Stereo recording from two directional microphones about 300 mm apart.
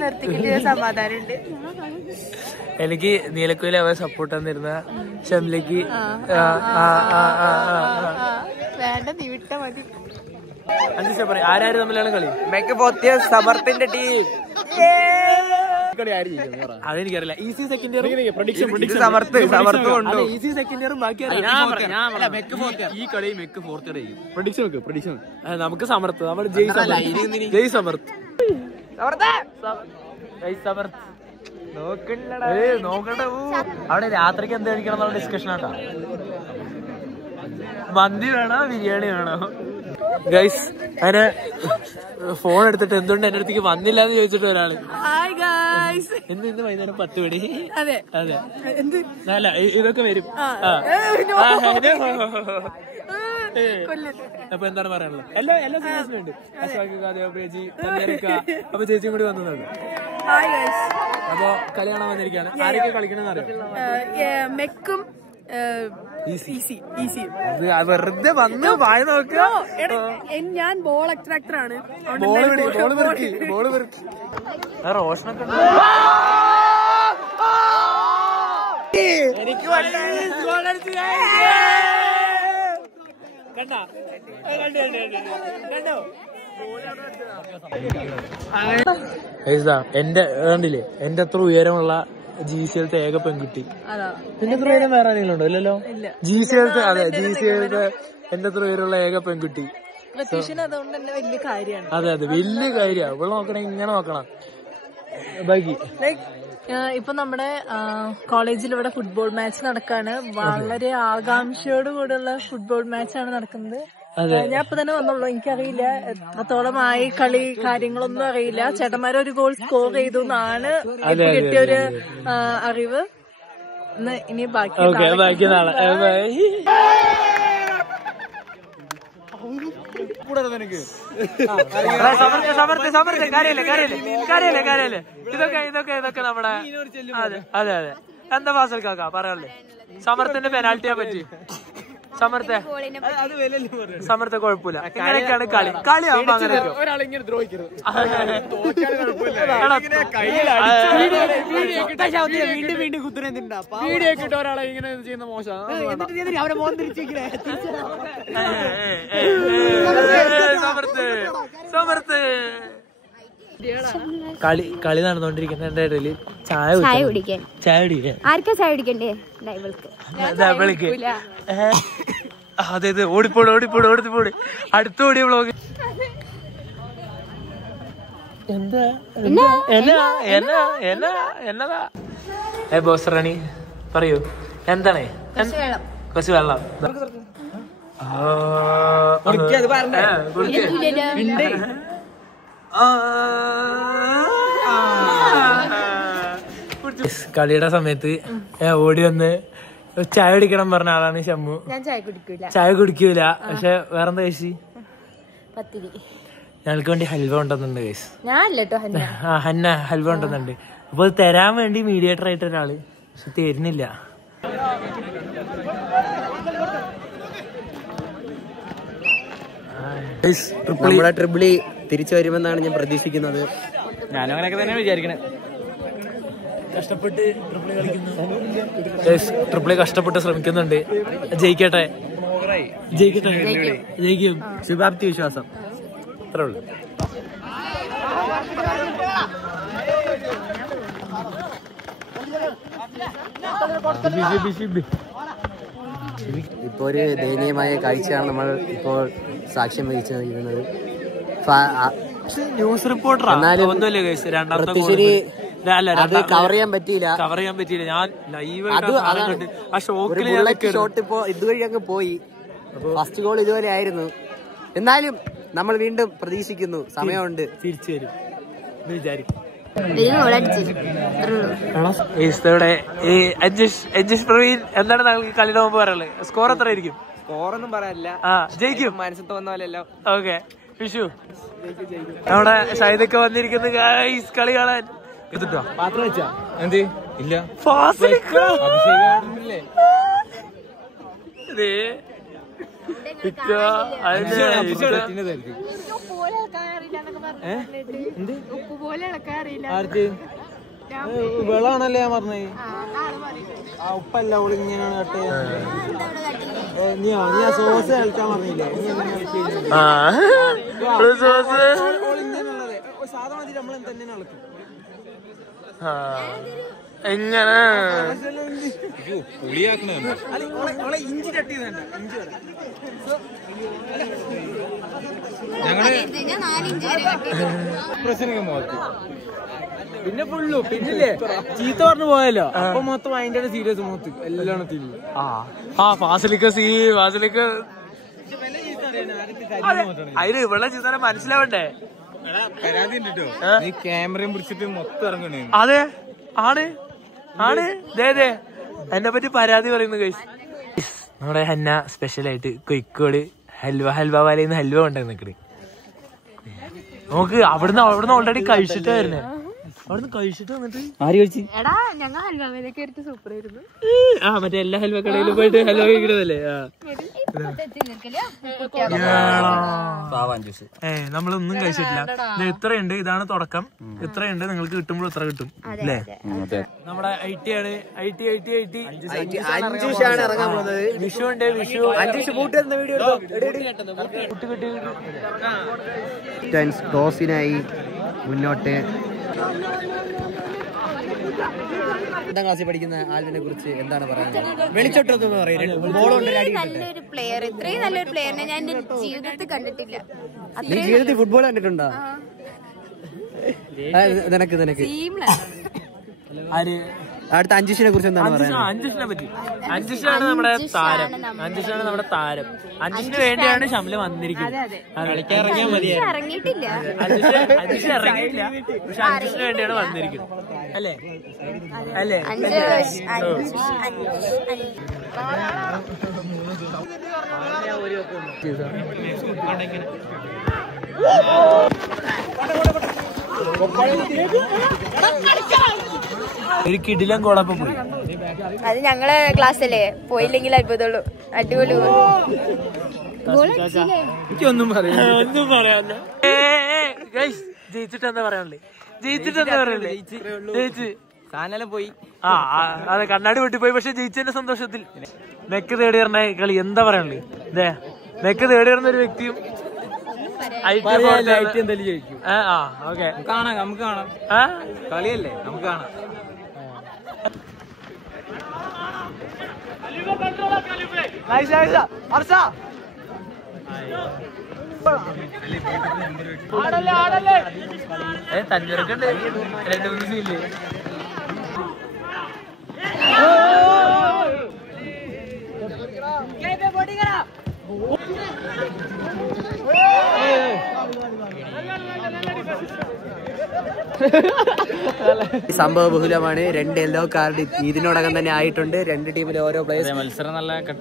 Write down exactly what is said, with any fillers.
സമാധാനമുണ്ട്. എനിക്ക് നീലക്കുയിൽ അവരെ സപ്പോർട്ട് തന്നിരുന്ന ഷംലയ്ക്ക് വേണ്ട നീ വിട്ട മതി. അഞ്ചു പറയും ആരാരും തമ്മിലാണ് കളി? മെക്കബോത്തിയ സമർത്ഥന്റെ ടീം. അതെനിക്കറിയില്ല. Easy second year Samarth Samarth കൊണ്ടോ? ഈസി സെക്കൻഡ് ഇയർ ബാക്കി ഈ കളി മെക്ക് ഫോർത്ത് ഇയർ ചെയ്യും. പ്രഡിക്ഷൻ വെക്ക് പ്രഡിക്ഷൻ. നമുക്ക് സമർത്ഥ നമ്മൾ ജയ് ജയ് സമർത്ഥ സമർത്ഥ നോക്കണ്ട. അവിടെ രാത്രിക്ക് എന്ത് കഴിക്കണം എന്നുള്ള ഡിസ്കഷൻ ആട്ടാ. മന്തി വേണോ ബിരിയാണി വേണോ? ഗൈസ് അങ്ങനെ ഫോൺ എടുത്തിട്ട് എന്തുകൊണ്ട് എന്റെ അടുത്തേക്ക് വന്നില്ല എന്ന് ചോദിച്ചിട്ട് ഒരാള് എന്ത് ഇന്ന് വൈകുന്നേരം പത്ത് മണി. അതെ അതെ അല്ല ഇതൊക്കെ വരും. അപ്പൊ എന്താണ് പറയാനുള്ളത്? എല്ലാ എല്ലാ സീരീസിലും ഉണ്ട്. ചേച്ചി അപ്പൊ ചേച്ചിയും കൂടി വന്നതാണ്. അപ്പൊ കളി കാണാൻ വന്നിരിക്കാണ്. ആരൊക്കെ കളിക്കണമെന്ന് അറിയാം? മെക്കും വെറുതെ വന്ന് വായ നോക്കുക. ഞാൻ ബോൾ എക്സ്ട്രാക്ടർ ആണ്. റോഷനൊക്കെ എനിക്ക് കണ്ടോ എന്റെ കണ്ടില്ലേ എന്റെ അത്ര ഉയരമുള്ള ജി സി എലത്തെ ഏക പെൺകുട്ടി. എന്റെ അത്ര ഉയരം വേറെ ആരെങ്കിലും ഉണ്ടോ? ഇല്ലല്ലോ. ജി സി എലത്തെ അതെ ജി സി എലത്തെ എന്റെ അത്ര ഉയരമുള്ള ഏക പെൺകുട്ടി. അതെ അതെ വലിയ കാര്യമാണ്. ഇവിടെ നോക്കണേ ഇങ്ങനെ നോക്കണം. ബാക്കി ഇപ്പൊ നമ്മുടെ കോളേജിൽ ഇവിടെ ഫുട്ബോൾ മാച്ച് നടക്കാണ്. വളരെ ആകാംക്ഷയോട് കൂടെയുള്ള ഫുട്ബോൾ മാച്ചാണ് നടക്കുന്നത്. ഞാൻ ഇപ്പൊ തന്നെ വന്നുള്ളൂ. എനിക്കറിയില്ല എത്രത്തോളമായി കളി കാര്യങ്ങളൊന്നും അറിയില്ല. ചേട്ടന്മാരെ ഒരു ഗോൾ സ്കോർ ചെയ്തു എന്നാണ് കിട്ടിയൊരു അറിവ്. ഇനി ബാക്കി ഇതൊക്കെ ഇതൊക്കെ ഇതൊക്കെ നമ്മുടെ അതെ അതെ അതെ എന്താ ഫാസൽ കാക്ക പറയാനുള്ളേ? സമർത്ഥന്റെ പെനാൽറ്റിയെ പറ്റി. സമർത്ഥ സമർത്ഥ കുഴപ്പമില്ല. എങ്ങനെയൊക്കെയാണ് കളി കളിയാവുമ്പോ അങ്ങനെ വീണ്ടും വീണ്ടും കുത്തുന്നിട്ട് ഒരാളെ ഇങ്ങനെ ചെയ്യുന്ന മോശം. സമർത്ഥ സമർത്ഥ കളി കളി നടന്നുകൊണ്ടിരിക്കുന്നതിന്റെ ഇടയിൽ ചായ ചായ കുടിക്കാൻ ചായ കുടിക്കാൻ ആർക്കാ ചായ കുടിക്കണ്ടേ? അതെ അതെ ഓടിപ്പോട് ഓടിപ്പോട് ഓടിപ്പോട് അടുത്ത ഓടിയ വ്ളോഗ്. എന്താ എന്നാ എന്നാ എന്നാ എന്നതാ ഏ ബോസ് റാണി പറയൂ എന്താണ്? കുറച്ച് വെള്ളം കളിയുടെ സമയത്ത് ഓടി വന്ന് ചായ കുടിക്കണം പറഞ്ഞ ആളാണ് ഷമ്മു. ചായ കുടിക്കൂല പക്ഷെ വേറെന്താ കഴിച്ചു? പത്തിരി. ഞങ്ങൾക്ക് വേണ്ടി ഹൽവ ഉണ്ടെന്നുണ്ട് കേസ്. ആ ഹന്ന ഹൽവ ഉണ്ടെന്നുണ്ട്. അപ്പൊ അത് തരാൻ വേണ്ടി മീഡിയേറ്റർ ആയിട്ട് ഒരാള് പക്ഷെ തരുന്നില്ല. നമ്മുടെ ട്രിപ്പിളി തിരിച്ചു വരുമെന്നാണ് ഞാൻ പ്രതീക്ഷിക്കുന്നത്. ഞാനും അങ്ങനെയൊക്കെ തന്നെ വിചാരിക്കണേ. കഷ്ടപ്പെട്ട് ട്രിപ്പിളി കളിക്കുന്നു. ട്രിപ്പിളി കഷ്ടപ്പെട്ട് ശ്രമിക്കുന്നുണ്ട്. ജയിക്കട്ടെ ജയിക്കട്ടെ ജയിക്കും. ശുഭാപ്തി വിശ്വാസം അത്രേ ഉള്ളൂ. ഇപ്പോൾ ഒരു ദയനീയമായ കാഴ്ചയാണ് നമ്മൾ ഇപ്പോൾ സാക്ഷ്യം വഹിച്ചിരിക്കുന്നത്. ന്യൂസ് റിപ്പോർട്ടർ അത് കവർ ചെയ്യാൻ പറ്റിയില്ല കവർ ചെയ്യാൻ പറ്റിയില്ല ഞാൻ ലൈവ് ആ ഷോട്ട് ഇപ്പോ ഇതുവഴി അങ്ങ് പോയി. ഫസ്റ്റ് ഗോൾ ഇതുവരെ ആയിരുന്നു. എന്നാലും നമ്മൾ വീണ്ടും പ്രതീക്ഷിക്കുന്നു സമയമുണ്ട് തിരിച്ചു വരും. എന്താണ് താങ്കൾക്ക് കളിയുടെ മുമ്പ് പറയാനുള്ളത്? സ്കോർ എത്ര ആയിരിക്കും? സ്കോറൊന്നും പറയാനില്ല, ജയിക്കും, മനസ്സിൽ തോന്നുന്ന പോലെയല്ലോ. ഓക്കെ, വിഷു നമ്മുടെ ഷൈദൊക്കെ വന്നിരിക്കുന്നു കളി കാണാൻ. പാത്രം വെച്ചാ എന്ത് ഇല്ല വെള്ളാണല്ലേ ഞാൻ പറഞ്ഞേ. ആ ഉപ്പല്ല അവള് ഇങ്ങനെയാണ് കട്ട് നീ നീ ആ സോസ് കളിക്കാൻ പറഞ്ഞില്ലേ? സാധാ മതി നമ്മൾ തന്നെ കളിക്കും. എങ്ങനെ ഇഞ്ചി കട്ട് ചെയ്തണ്ട ഇഞ്ചി പിന്നെ ഫുള്ളു പിന്നില്ലേ ചീത്ത പറഞ്ഞു പോയല്ലോ. അപ്പൊ മൊത്തം അതിന്റെ സീരിയസ് മൊത്തം എല്ലാം ആ ഫാസിലിക്ക സീ ഫാസിലിക്ക അതിന് ഇവിടെ ചീത്ത മനസ്സിലാവണ്ടേ? പരാതി നീ ക്യാമറയും പിടിച്ചിട്ട് മൊത്തം ഇറങ്ങണേ. അതെ ആണ് ആണ് ദേ എന്നെ പറ്റി പരാതി പറയുന്നു ഗൈസ്. നമ്മുടെ ഹന്ന സ്പെഷ്യലായിട്ട് കോഴിക്കോട് ഹൽവ ഹൽവ വാലയിന്ന് ഹൽവ കൊണ്ടുവന്ന് നിക്കണേ. നമുക്ക് അവിടുന്ന് അവിടുന്ന് ഓൾറെഡി കഴിച്ചിട്ടാ വരുന്നേ. അവിടുന്ന് കഴിച്ചിട്ട് വന്നിട്ട് ആര് കഴിച്ചു? ആ മറ്റേ എല്ലാ ഹൽവ കടയിലും പോയിട്ട് ഹൽവ കഴിക്കണതല്ലേ. ഏ നമ്മളൊന്നും കഴിച്ചിട്ടില്ല. ഇത്രയുണ്ട്, ഇതാണ് തുടക്കം. ഇത്രയുണ്ട്, നിങ്ങൾക്ക് കിട്ടുമ്പോൾ ഇത്ര കിട്ടും അല്ലേ? നമ്മുടെ ഐ ടി ആണ്. I T I T I T അഞ്ചുഷാണ് ഇറങ്ങാൻ പോകുന്നത്. വിഷു ഉണ്ട്, വിഷു അഞ്ചു ബൂട്ട് എന്ന വീഡിയോ ടോസിനായി മുന്നോട്ട്. പത്താം ക്ലാസ്സിൽ പഠിക്കുന്ന ആൽവിനെ കുറിച്ച് എന്താണ് പറയുന്നത്? വെളിച്ചോട്ടെന്ന് പറയുന്നത് നല്ലൊരു പ്ലെയർ, ഇത്രയും നല്ലൊരു പ്ലെയറിനെ ഞാൻ എന്റെ ജീവിതത്തിൽ കണ്ടിട്ടില്ല. നീ ജീവിതത്തിൽ ഫുട്ബോൾ കണ്ടിട്ടുണ്ടോ? നിനക്ക് നിനക്ക് അടുത്ത അഞ്ജുഷിനെ കുറിച്ച് എന്താണ് പറയുന്നത്? അഞ്ജുഷിനെ പറ്റി അഞ്ജുഷാണ് നമ്മുടെ താരം. അഞ്ജുഷാണ് നമ്മുടെ താരം. അഞ്ജുഷിന് വേണ്ടിയാണ് ഷംല വന്നിരിക്കുന്നത്. കളിക്കാറിറങ്ങിയാൽ മതിയായിരുന്നു. ഇറങ്ങിയിട്ടില്ല, അഞ്ജുഷ ഇറങ്ങിയില്ല, പക്ഷെ അഞ്ജുഷിന് വേണ്ടിയാണ് വന്നിരിക്കുന്നത് അല്ലേ? അല്ലേ ഒരു കിടിലം കോളപ്പ പോയി. അത് ഞങ്ങളെ ക്ലാസ്സല്ലേ, പോയില്ലെങ്കിൽ അത്ഭുതമുള്ളൂ. അടിപൊളി എനിക്കൊന്നും പറയാ ഒന്നും പറയാല്ല. ജയിച്ചിട്ട് എന്താ പറയാനുള്ളത്? ജയിച്ചിട്ട് എന്താ പറയാനുള്ളത്? ജയിച്ച് സാധനം പോയി. ആ അതെ, കണ്ണാടി പൊട്ടിപ്പോയി, പക്ഷെ ജയിച്ചതിന്റെ സന്തോഷത്തിൽ. നെക്ക് തേടി പറഞ്ഞ കളി എന്താ പറയാനുള്ളത്? ഇതേ നെക്ക് തേടി പറഞ്ഞ ഒരു വ്യക്തിയും എന്തായാലും ജയിക്കും. ആ ഓക്കെ, കാണാം, നമുക്ക് കാണാം. കളിയല്ലേ, നമുക്ക് കാണാം. തഞ്ചരക്കുണ്ട് രണ്ടു മൂന്ന് സീനില്. സംഭവ ബഹുലമാണ്. രണ്ട് യെല്ലോ കാർഡ് ഇതിനോടകം തന്നെ ആയിട്ടുണ്ട്. രണ്ട് ടീമിലെ ഓരോ പ്ലേയേഴ്സ് മത്സരം നല്ല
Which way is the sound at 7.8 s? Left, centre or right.
Centre.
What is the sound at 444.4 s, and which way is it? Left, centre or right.
A woman's voice, centre.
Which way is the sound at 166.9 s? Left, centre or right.
Centre.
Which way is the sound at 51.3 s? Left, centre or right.
Centre.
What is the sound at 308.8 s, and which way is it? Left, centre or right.
Speech, centre.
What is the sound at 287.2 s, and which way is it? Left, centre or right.
A man's voice, left.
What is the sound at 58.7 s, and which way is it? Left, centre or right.
Speech, centre.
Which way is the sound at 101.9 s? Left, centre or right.
Centre.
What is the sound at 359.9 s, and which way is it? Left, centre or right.
Speech, centre.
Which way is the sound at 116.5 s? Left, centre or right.
Centre.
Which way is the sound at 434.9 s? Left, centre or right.
Left.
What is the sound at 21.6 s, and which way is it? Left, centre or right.
Speech, left.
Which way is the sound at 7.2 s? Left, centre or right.
Centre.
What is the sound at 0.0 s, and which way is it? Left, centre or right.
Speech, centre.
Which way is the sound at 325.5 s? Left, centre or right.
Left.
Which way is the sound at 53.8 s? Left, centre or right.
Centre.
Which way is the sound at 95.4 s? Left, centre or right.
Right.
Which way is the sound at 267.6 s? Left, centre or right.
Centre.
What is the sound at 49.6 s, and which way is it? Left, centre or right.
Speech, right.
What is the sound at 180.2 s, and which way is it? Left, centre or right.
A man's voice, centre.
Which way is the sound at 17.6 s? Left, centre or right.
Centre.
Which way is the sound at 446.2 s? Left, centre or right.
Centre.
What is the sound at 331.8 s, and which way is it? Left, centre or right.
Speech, centre.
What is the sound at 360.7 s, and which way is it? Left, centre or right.
Speech, centre.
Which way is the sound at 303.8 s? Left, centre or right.
Centre.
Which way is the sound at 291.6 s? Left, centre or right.
Centre.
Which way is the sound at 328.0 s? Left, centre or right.
Left.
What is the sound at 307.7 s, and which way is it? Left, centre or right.
Speech, centre.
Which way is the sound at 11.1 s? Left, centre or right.
Centre.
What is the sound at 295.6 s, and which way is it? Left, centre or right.
Snake, centre.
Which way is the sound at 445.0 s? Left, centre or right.
Right.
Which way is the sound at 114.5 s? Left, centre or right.
Centre.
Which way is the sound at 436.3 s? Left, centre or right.
Centre.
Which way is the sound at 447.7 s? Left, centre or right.
Centre.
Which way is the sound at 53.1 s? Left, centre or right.
Centre.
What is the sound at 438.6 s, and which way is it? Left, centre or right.
A woman's voice, centre.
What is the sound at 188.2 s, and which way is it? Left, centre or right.
Mantra, centre.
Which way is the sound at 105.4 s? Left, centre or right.
Centre.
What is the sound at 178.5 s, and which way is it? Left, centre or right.
A woman's voice, centre.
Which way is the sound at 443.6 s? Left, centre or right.
Right.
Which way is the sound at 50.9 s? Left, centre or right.
Centre.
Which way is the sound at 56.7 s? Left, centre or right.
Centre.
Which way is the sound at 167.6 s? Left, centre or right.
Centre.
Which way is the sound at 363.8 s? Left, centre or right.
Centre.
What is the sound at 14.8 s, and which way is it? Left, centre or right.
Speech, centre.